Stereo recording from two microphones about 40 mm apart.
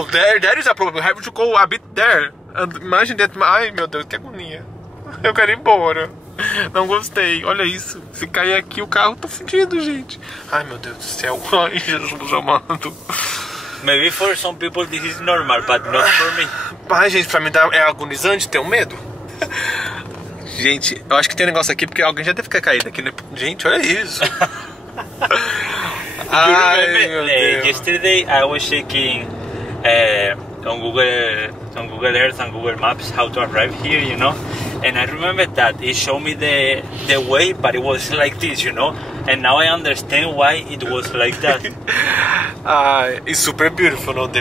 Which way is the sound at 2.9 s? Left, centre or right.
Left.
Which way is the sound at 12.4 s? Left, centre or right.
Centre.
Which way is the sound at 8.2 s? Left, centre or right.
Left.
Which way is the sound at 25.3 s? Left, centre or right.
Centre.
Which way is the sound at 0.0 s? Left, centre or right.
Centre.